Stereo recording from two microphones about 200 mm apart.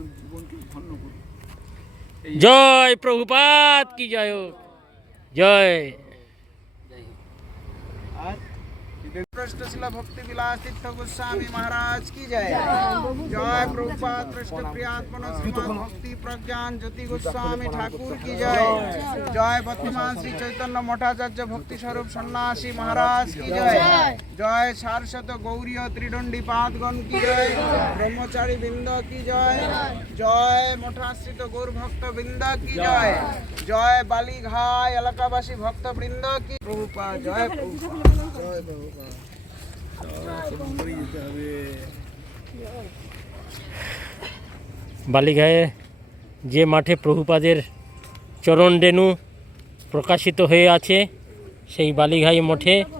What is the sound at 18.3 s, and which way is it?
Speech, centre (ahead or behind).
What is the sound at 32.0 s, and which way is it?
Speech, 10° right (ahead or behind).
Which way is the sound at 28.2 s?
50° right (ahead or behind).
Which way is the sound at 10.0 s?
Centre (ahead or behind).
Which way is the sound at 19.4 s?
Centre (ahead or behind).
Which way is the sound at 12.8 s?
20° right (ahead or behind).